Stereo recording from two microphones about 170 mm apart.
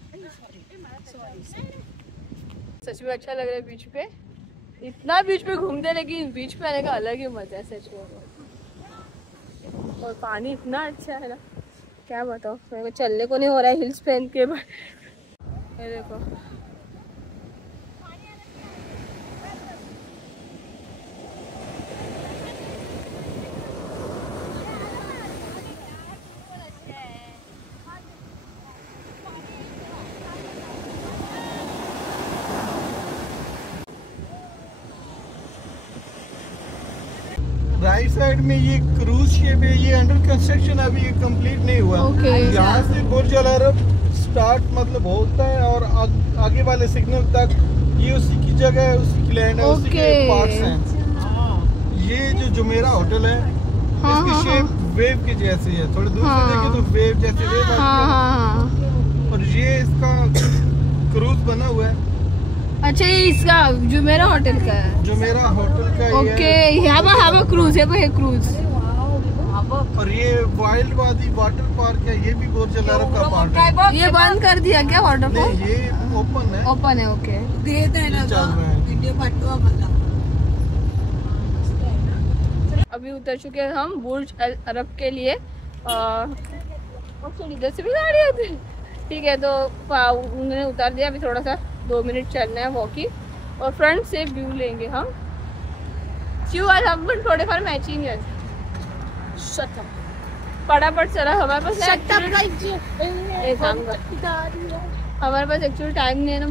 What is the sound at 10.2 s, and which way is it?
Speech, 15° right (ahead or behind).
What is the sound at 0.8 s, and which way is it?
Speech, 50° right (ahead or behind).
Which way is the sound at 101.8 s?
20° right (ahead or behind).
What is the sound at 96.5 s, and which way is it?
Speech, centre (ahead or behind).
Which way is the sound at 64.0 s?
5° left (ahead or behind).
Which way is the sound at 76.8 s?
20° left (ahead or behind).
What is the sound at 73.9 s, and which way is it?
Speech, 15° left (ahead or behind).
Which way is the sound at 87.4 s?
5° right (ahead or behind).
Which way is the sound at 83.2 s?
5° right (ahead or behind).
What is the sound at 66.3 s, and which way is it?
Speech, centre (ahead or behind).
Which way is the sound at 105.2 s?
5° left (ahead or behind).